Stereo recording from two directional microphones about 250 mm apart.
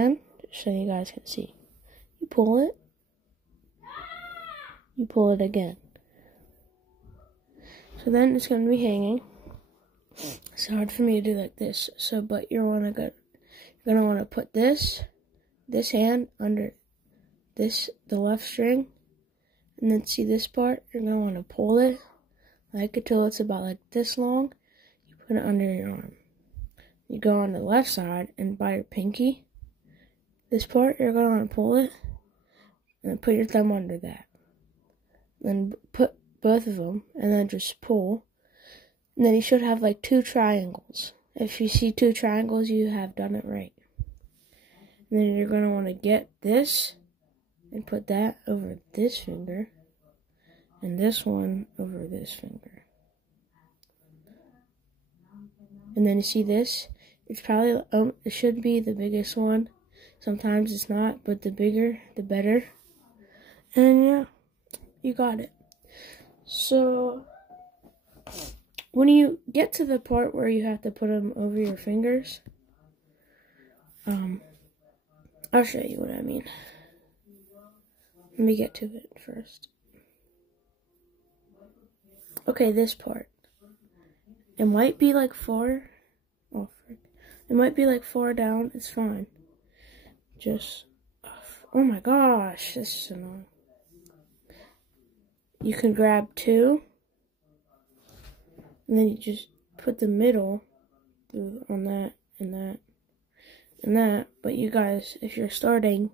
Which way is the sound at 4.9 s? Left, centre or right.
Right.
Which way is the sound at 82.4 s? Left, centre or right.
Right.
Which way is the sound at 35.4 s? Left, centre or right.
Right.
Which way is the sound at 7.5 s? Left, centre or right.
Right.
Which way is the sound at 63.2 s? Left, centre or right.
Right.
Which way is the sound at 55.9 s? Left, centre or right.
Right.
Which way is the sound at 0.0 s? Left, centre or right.
Right.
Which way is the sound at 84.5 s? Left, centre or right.
Right.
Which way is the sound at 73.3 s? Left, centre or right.
Right.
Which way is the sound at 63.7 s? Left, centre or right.
Right.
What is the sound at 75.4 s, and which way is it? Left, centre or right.
Speech, right.